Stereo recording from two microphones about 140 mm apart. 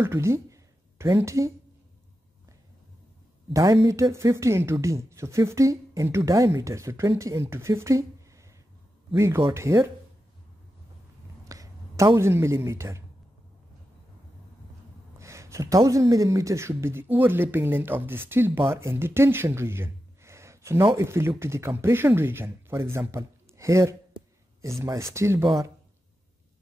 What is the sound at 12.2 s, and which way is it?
Speech, 20° right (ahead or behind).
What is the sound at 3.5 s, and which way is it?
Speech, 25° right (ahead or behind).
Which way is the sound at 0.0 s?
20° right (ahead or behind).